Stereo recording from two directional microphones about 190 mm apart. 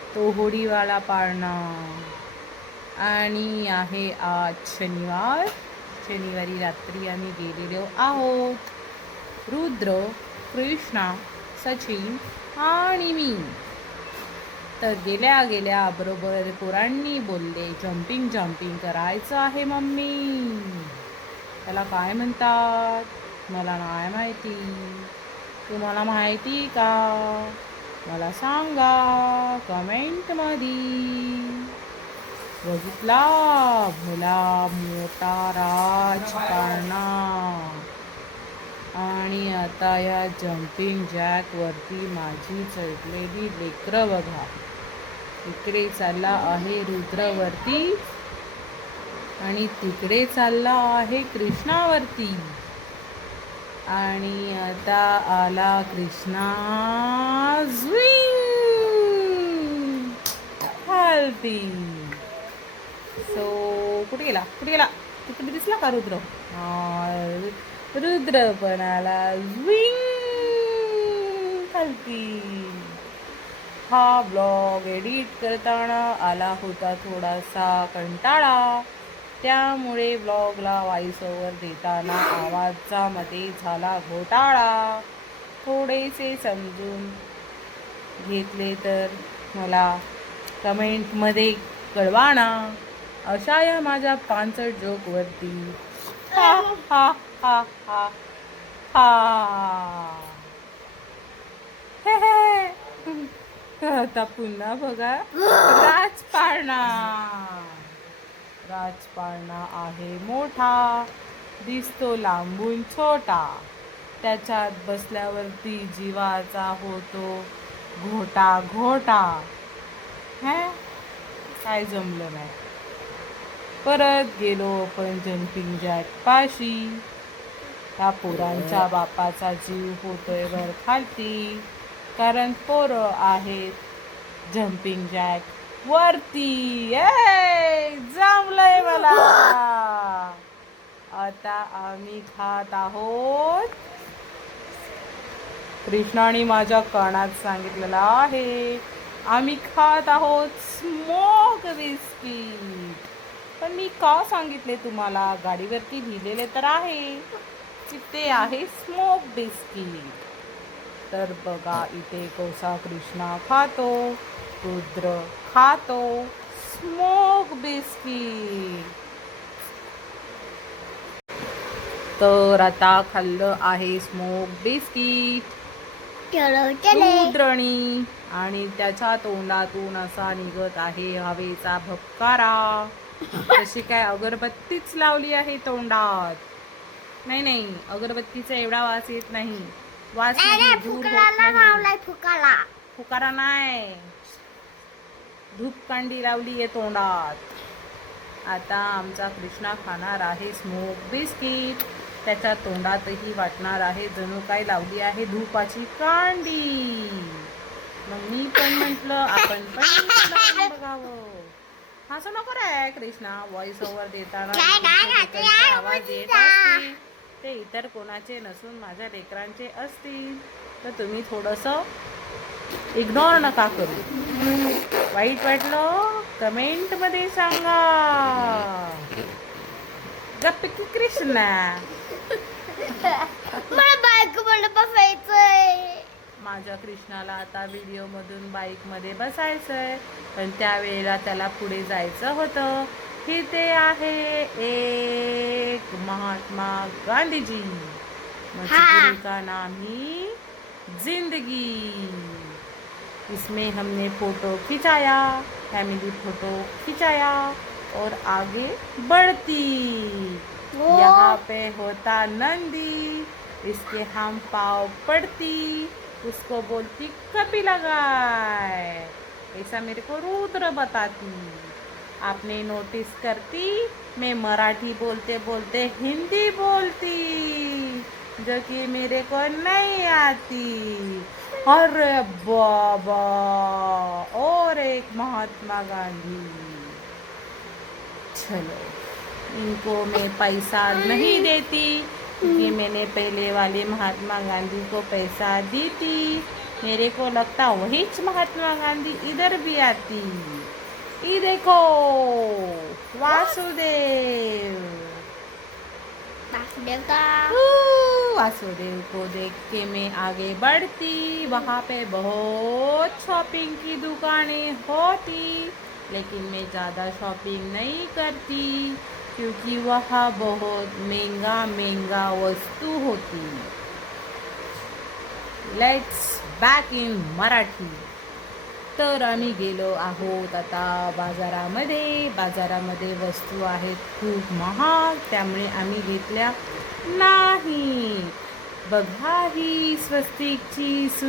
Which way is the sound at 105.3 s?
35° left (ahead or behind).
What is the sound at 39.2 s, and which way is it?
Speech, 20° left (ahead or behind).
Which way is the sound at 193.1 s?
15° left (ahead or behind).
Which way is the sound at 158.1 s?
5° left (ahead or behind).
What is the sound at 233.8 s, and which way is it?
Child singing, 40° left (ahead or behind).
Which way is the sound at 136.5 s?
10° left (ahead or behind).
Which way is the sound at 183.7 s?
15° left (ahead or behind).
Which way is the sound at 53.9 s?
15° left (ahead or behind).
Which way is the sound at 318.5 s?
15° left (ahead or behind).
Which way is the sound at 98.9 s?
10° left (ahead or behind).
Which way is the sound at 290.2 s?
15° left (ahead or behind).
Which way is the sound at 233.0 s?
5° right (ahead or behind).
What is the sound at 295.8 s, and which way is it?
Vehicle, 15° left (ahead or behind).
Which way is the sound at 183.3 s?
40° left (ahead or behind).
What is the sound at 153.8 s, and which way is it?
Speech, 5° left (ahead or behind).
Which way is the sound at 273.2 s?
10° left (ahead or behind).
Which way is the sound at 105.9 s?
10° left (ahead or behind).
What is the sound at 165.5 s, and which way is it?
Speech, 5° left (ahead or behind).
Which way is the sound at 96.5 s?
10° left (ahead or behind).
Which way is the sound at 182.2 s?
15° left (ahead or behind).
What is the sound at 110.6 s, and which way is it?
A woman's voice, 5° left (ahead or behind).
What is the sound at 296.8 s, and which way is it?
Speech, 15° left (ahead or behind).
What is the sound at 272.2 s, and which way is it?
Speech, 10° left (ahead or behind).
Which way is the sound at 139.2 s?
30° left (ahead or behind).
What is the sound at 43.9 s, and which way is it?
Speech, 20° left (ahead or behind).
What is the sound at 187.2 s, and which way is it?
Speech, 15° left (ahead or behind).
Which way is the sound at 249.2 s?
10° left (ahead or behind).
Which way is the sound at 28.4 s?
20° left (ahead or behind).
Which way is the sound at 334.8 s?
15° left (ahead or behind).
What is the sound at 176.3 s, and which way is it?
A child's voice, 45° left (ahead or behind).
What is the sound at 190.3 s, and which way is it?
A child's voice, 50° left (ahead or behind).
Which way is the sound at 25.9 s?
20° left (ahead or behind).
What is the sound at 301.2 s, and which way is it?
Speech, 15° left (ahead or behind).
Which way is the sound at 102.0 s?
10° left (ahead or behind).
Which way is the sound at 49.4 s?
20° left (ahead or behind).